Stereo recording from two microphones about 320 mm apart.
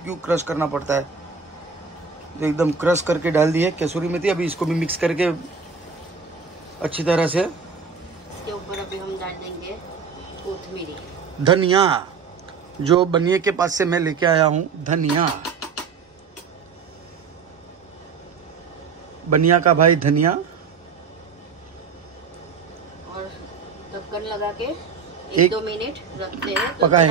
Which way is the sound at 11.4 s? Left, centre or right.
Centre.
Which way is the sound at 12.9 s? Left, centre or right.
Centre.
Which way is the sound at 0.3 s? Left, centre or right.
Centre.